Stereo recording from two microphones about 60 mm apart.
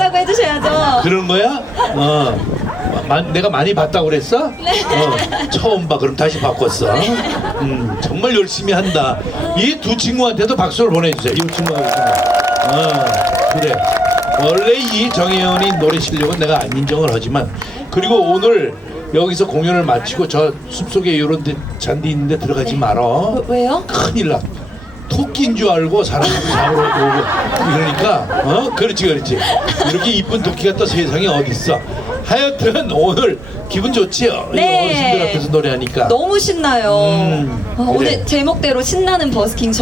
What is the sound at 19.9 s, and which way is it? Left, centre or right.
Speech, centre.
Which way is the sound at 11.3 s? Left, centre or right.
Right.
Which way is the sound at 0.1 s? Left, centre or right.
Centre.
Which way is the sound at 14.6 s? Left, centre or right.
Centre.